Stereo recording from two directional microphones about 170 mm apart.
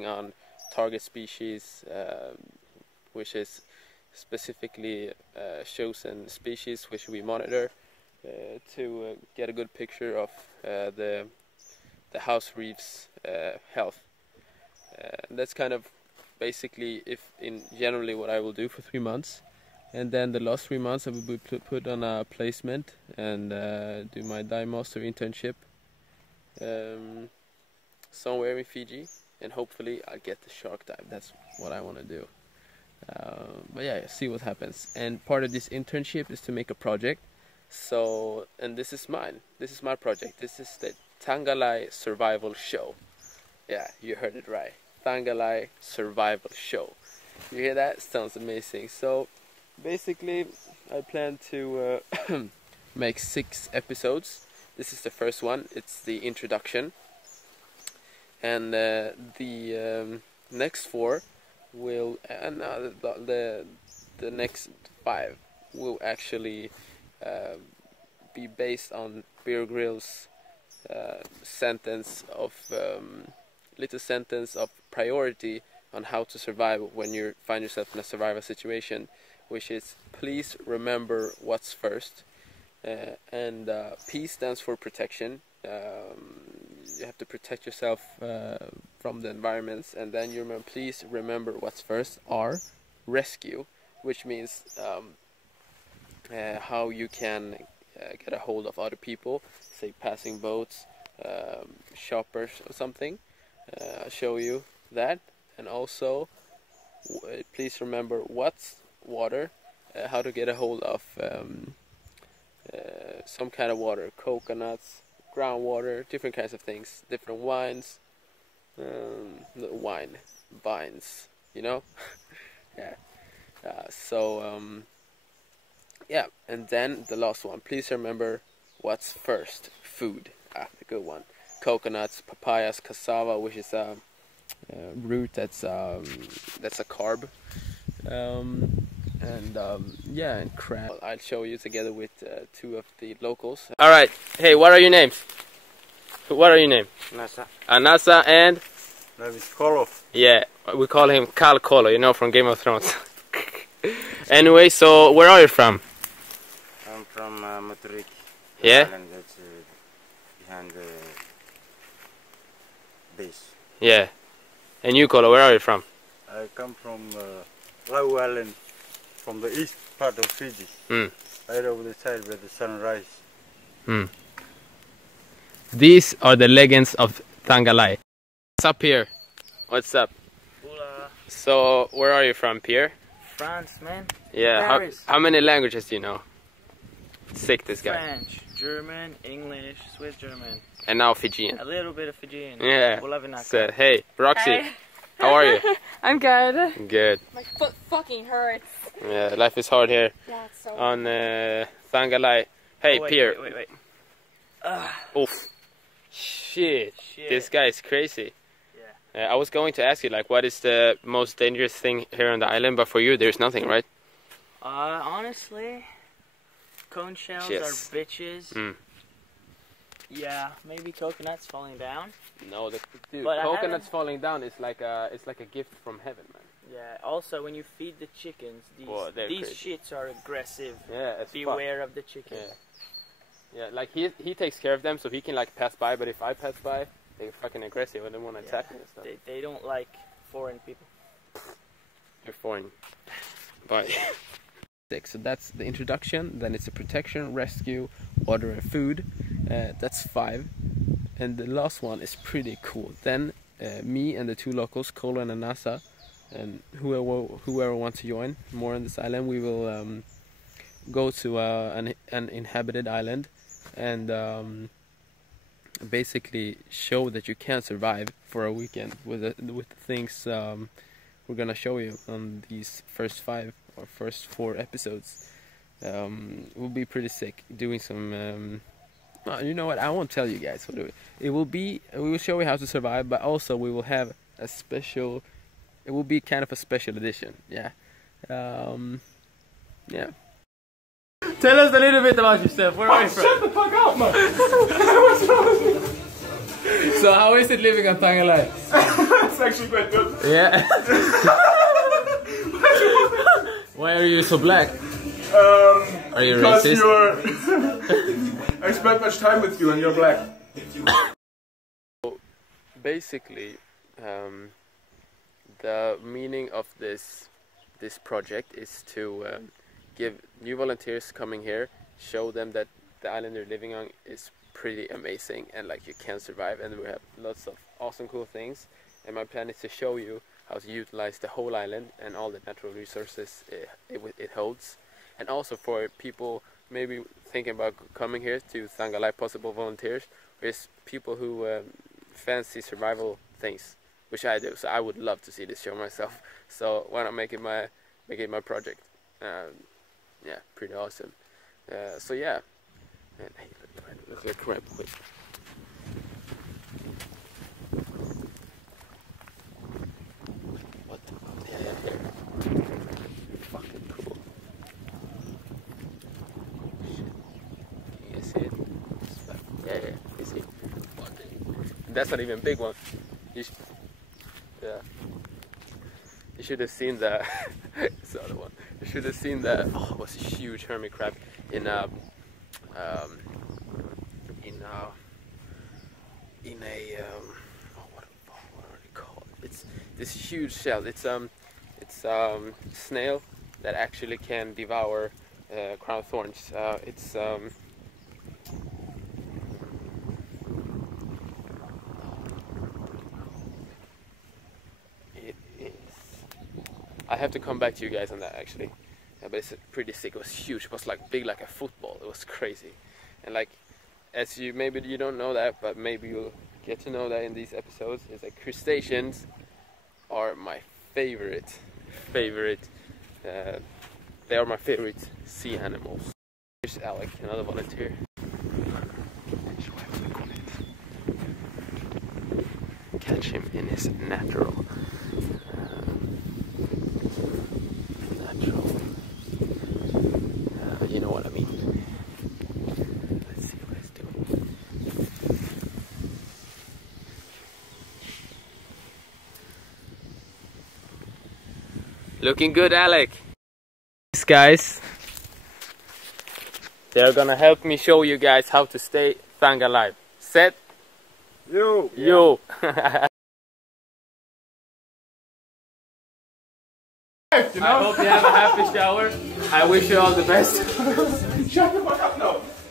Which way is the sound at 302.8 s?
30° right (ahead or behind).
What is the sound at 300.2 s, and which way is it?
Speech, 25° right (ahead or behind).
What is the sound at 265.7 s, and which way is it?
Speech, 10° left (ahead or behind).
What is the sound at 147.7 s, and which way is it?
Speech, 5° right (ahead or behind).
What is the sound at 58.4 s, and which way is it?
Speech, 5° left (ahead or behind).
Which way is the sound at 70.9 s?
5° left (ahead or behind).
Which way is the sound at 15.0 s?
Centre (ahead or behind).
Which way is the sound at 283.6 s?
10° left (ahead or behind).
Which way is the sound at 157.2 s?
15° right (ahead or behind).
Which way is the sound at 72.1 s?
Centre (ahead or behind).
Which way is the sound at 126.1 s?
5° left (ahead or behind).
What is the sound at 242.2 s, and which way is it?
Speech, 10° left (ahead or behind).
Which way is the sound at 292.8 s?
Centre (ahead or behind).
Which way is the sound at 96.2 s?
Centre (ahead or behind).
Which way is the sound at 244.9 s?
10° left (ahead or behind).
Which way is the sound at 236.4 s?
15° left (ahead or behind).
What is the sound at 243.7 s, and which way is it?
Speech, 45° left (ahead or behind).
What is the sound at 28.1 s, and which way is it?
Speech, centre (ahead or behind).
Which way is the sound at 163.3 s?
Centre (ahead or behind).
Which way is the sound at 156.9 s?
5° right (ahead or behind).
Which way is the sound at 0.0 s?
Centre (ahead or behind).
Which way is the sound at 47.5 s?
Centre (ahead or behind).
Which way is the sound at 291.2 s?
15° right (ahead or behind).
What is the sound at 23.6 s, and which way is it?
Speech, centre (ahead or behind).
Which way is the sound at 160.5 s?
15° right (ahead or behind).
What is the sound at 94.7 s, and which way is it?
Speech, centre (ahead or behind).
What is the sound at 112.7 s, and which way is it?
Speech, centre (ahead or behind).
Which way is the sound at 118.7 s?
Centre (ahead or behind).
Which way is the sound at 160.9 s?
5° left (ahead or behind).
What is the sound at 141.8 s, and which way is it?
Speech, 10° left (ahead or behind).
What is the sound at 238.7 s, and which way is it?
Speech, centre (ahead or behind).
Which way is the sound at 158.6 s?
Centre (ahead or behind).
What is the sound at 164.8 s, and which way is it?
Speech, centre (ahead or behind).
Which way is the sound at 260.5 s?
10° left (ahead or behind).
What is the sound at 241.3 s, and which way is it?
Throat clearing, 20° left (ahead or behind).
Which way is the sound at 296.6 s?
55° right (ahead or behind).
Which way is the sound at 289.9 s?
10° left (ahead or behind).